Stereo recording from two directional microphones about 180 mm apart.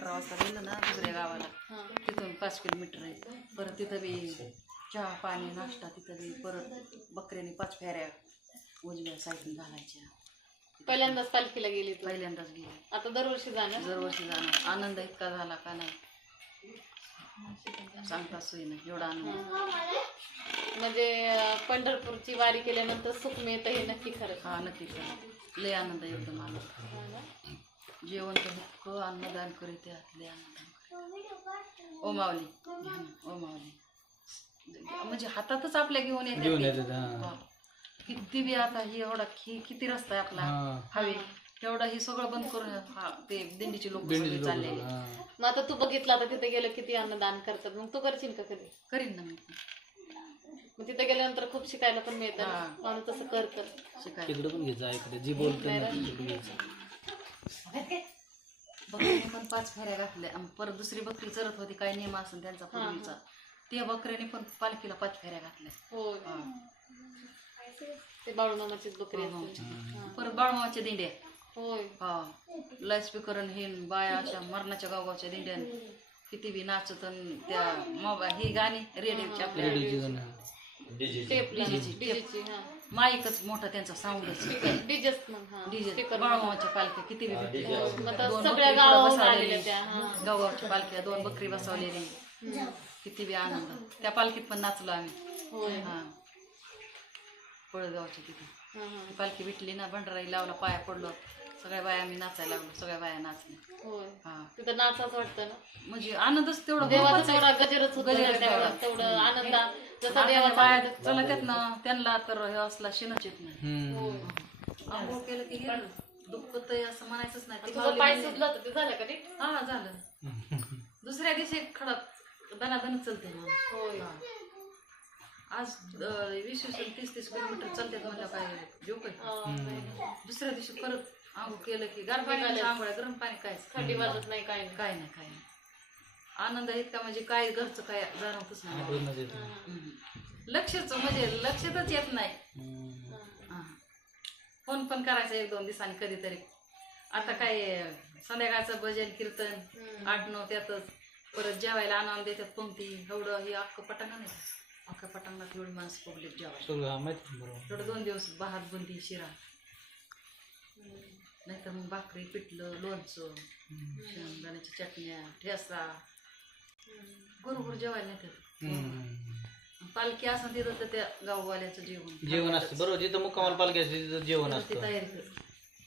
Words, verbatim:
अकरा वाजता गेलं ना दुसऱ्या गावाला, तिथून पाच किलोमीटर आहे. परत तिथं बी चहा पाणी नाश्ता, तिथं बी परत बकऱ्याने पाच फेऱ्या उजव्या साईडून घालायच्या. पहिल्यांदाच पालखीला गेली? पहिल्यांदाच गेली. आता दरवर्षी जाणार? दरवर्षी जाणार. आनंद इतका झाला का नाही सांगता सोय नाही, एवढा आनंद. म्हणजे पंढरपूरची वारी केल्यानंतर सुख मिळतं हे नक्की खरं? हा नक्की खरं. लय आनंद एकदम आला. जेवण तर इतकं अन्नदान करीत लय अन्नदान. ओ माऊली ओ माऊली म्हणजे हातातच आपल्या घेऊन येते. किती बी आता ही एवढा किती रस्ता आहे आपला हवे तेवढा हे सगळं बंद करून ते दिंडीचे लोक चाललेले. मग आता तू बघितलं आता तिथे गेलं किती अन्नदान करतात, मग तू करशील का कधी? करीन ना मी. मग तिथे गेल्यानंतर खूप शिकायला पण मिळतं. माणूस तसं करतं. तिकडे पण घ्यायचं जी बोलतो. बकरीने पण पाच फेऱ्या घातल्या. परत दुसरी बकरी चरत होती, काय नियम असेल त्यांचा पूर्वीचा, त्या बकऱ्याने पण पालखीला पाच फेऱ्या घातल्या. हो ते बाळूमामाचीच बकरी. परत बाळूमामाच्या दिंड्या. होय हा लाऊडस्पीकर हे बाया अशा मरणाच्या गावगावच्या दिंड्या किती बी नाचत. त्या मोबाईल ही गाणी रेडिओची आपल्या माईकच मोठा त्यांचा साऊंडच डीजे. बाळूमामाच्या पालख्या किती बी सगळ्या गावगावच्या पालख्या, दोन बकरी बसवलेली, किती बी आनंद. त्या पालखीत पण नाचलो आम्ही. हा पळगावच्या तिथे पालखी भेटली ना, भंडाराई लावला, पाया पडलो, सगळ्या बाया आम्ही नाचायला लागलो, सगळ्या बाया नाचले. हा तिथं नाचाच वाटतं ना, म्हणजे आनंदच तेवढा. देवाचा तेवढा गजरच तेवढं आनंद. जसा देवाचा बाया चला त्यात ना, त्यांना तर हे असला शिनच येत नाही. आंघोळ केलं की दुखत असं म्हणायचंच नाही. पाय सुजला तर ते झालं का? ते हा झालं. दुसऱ्या दिवशी खडक दनादन चलते ना. आज वीस वीस तीस तीस किलोमीटर चालतात म्हणलं काय जोक आहे. दुसऱ्या दिवशी परत आंघोळ केलं की गार पाणी आंघोळ, गरम पाणी काय थंडी वाजत नाही, काय नाही काय नाही काय नाही. आनंद इतका म्हणजे काय घरचं काय जाणवतच नाही. लक्षच म्हणजे लक्षातच येत नाही. फोन पण करायचं एक दोन दिवसांनी कधीतरी. आता काय संध्याकाळचं भजन कीर्तन आठ नऊ त्यातच. परत जेवायला आनंद देतात पंक्ती. एवढं हे अख्खं पटांगण नाही, अख्ख्या पटांगणात एवढी माणसं पब्लिक जेवायला. तेवढं दोन दिवस भात बुंदी शिरा, नाहीतर मग भाकरी पिठलं लोणचं शेंगदाण्याच्या चटण्या ठेसा बरोबर जेवायला नेतात. पालखी असं तिथं तर त्या गाववाल्याचं जेवण जेवण असतं बरोबर. जिथं मुक्कामाला पालखी असते तिथं जेवण असतं. तयारी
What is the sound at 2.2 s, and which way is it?
Speech, centre (ahead or behind).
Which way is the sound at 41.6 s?
Centre (ahead or behind).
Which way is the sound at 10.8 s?
30° right (ahead or behind).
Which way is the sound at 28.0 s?
Centre (ahead or behind).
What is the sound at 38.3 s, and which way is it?
Speech, centre (ahead or behind).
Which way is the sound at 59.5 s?
20° left (ahead or behind).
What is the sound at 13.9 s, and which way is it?
Coin, 10° right (ahead or behind).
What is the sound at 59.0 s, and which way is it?
Speech, 15° right (ahead or behind).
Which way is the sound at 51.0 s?
30° right (ahead or behind).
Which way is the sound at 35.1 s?
Centre (ahead or behind).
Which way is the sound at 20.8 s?
30° right (ahead or behind).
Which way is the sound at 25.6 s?
Centre (ahead or behind).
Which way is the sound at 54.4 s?
40° left (ahead or behind).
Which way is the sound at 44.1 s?
Centre (ahead or behind).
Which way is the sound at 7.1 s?
5° right (ahead or behind).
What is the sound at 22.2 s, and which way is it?
Speech, 30° right (ahead or behind).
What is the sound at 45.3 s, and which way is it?
A woman's voice, 30° right (ahead or behind).